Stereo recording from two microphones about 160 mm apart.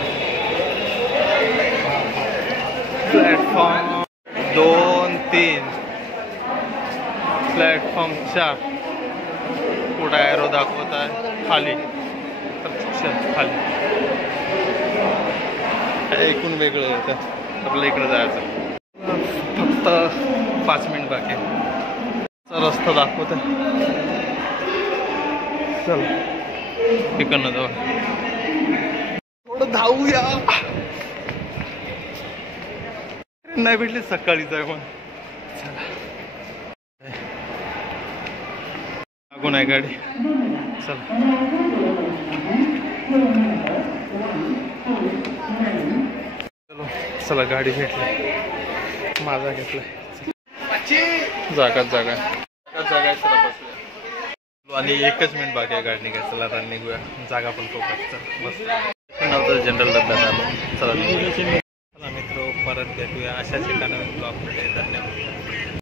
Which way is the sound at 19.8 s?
10° right (ahead or behind).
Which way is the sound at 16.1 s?
20° right (ahead or behind).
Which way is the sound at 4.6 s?
10° right (ahead or behind).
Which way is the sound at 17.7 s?
5° right (ahead or behind).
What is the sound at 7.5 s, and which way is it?
Speech, 5° right (ahead or behind).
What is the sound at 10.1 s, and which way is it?
Speech, centre (ahead or behind).